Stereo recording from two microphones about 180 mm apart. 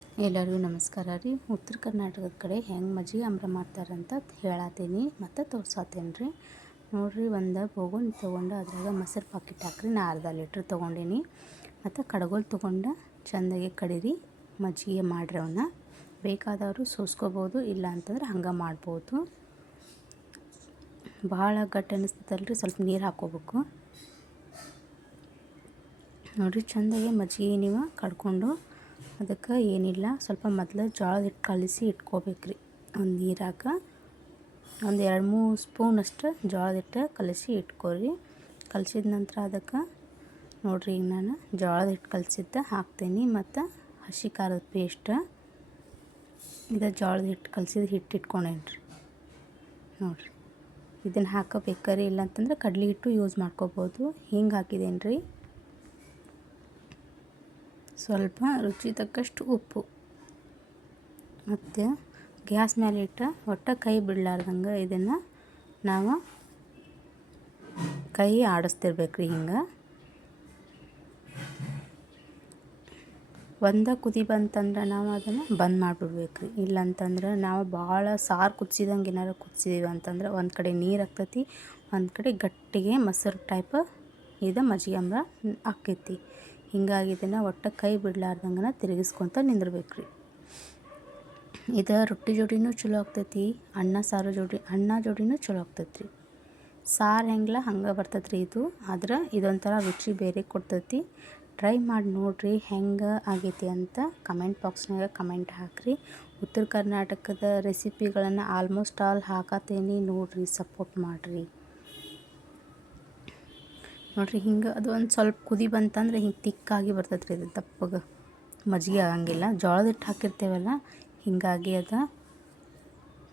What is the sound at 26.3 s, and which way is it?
A woman's voice, 10° right (ahead or behind).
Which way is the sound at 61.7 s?
15° right (ahead or behind).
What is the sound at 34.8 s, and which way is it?
A woman's voice, 10° right (ahead or behind).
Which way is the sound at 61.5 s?
10° right (ahead or behind).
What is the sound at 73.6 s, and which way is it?
Speech, 10° right (ahead or behind).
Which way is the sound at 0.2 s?
20° right (ahead or behind).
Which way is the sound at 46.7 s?
10° right (ahead or behind).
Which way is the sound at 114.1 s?
10° right (ahead or behind).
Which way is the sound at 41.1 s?
15° right (ahead or behind).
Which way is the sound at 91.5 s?
5° right (ahead or behind).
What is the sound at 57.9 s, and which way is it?
A woman's voice, 15° right (ahead or behind).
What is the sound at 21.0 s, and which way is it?
A woman's voice, 10° right (ahead or behind).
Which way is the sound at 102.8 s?
15° right (ahead or behind).